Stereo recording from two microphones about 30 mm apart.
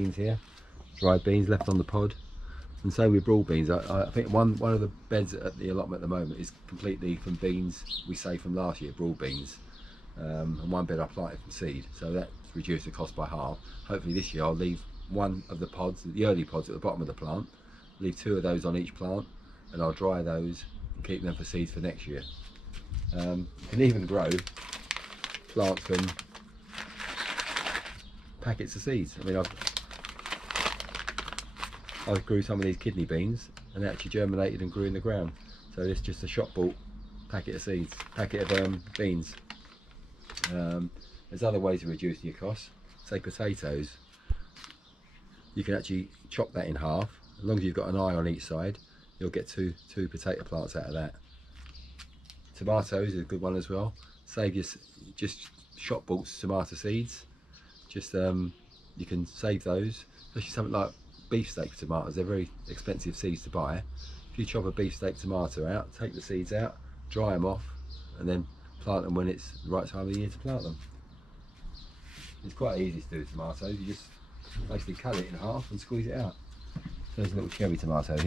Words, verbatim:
Beans here, dried beans left on the pod, and so with broad beans. I, I think one one of the beds at the allotment at the moment is completely from beans we saved from last year, broad beans, um, and one bed I planted from seed, so that's reduced the cost by half. Hopefully this year I'll leave one of the pods, the early pods at the bottom of the plant, leave two of those on each plant, and I'll dry those and keep them for seeds for next year. Um, you can even grow plants from packets of seeds. I mean, I've I grew some of these kidney beans and they actually germinated and grew in the ground. So it's just a shop bought packet of seeds, packet of um, beans. Um, there's other ways of reducing your costs. Say potatoes, you can actually chop that in half. As long as you've got an eye on each side, you'll get two two potato plants out of that. Tomatoes is a good one as well. Save your just shop bought tomato seeds. Just um, you can save those, especially something like beefsteak tomatoes. They're very expensive seeds to buy. If you chop a beefsteak tomato out, take the seeds out, dry them off, and then plant them when it's the right time of the year to plant them. It's quite easy to do tomatoes. You just basically cut it in half and squeeze it out. So there's a little cherry tomato here.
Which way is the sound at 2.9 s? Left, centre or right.
Centre.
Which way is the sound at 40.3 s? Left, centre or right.
Centre.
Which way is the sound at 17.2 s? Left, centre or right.
Right.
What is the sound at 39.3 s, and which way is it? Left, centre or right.
Computer keyboard, right.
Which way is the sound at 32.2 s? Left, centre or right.
Right.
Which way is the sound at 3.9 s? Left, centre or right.
Right.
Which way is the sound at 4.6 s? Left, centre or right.
Right.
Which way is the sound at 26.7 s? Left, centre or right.
Centre.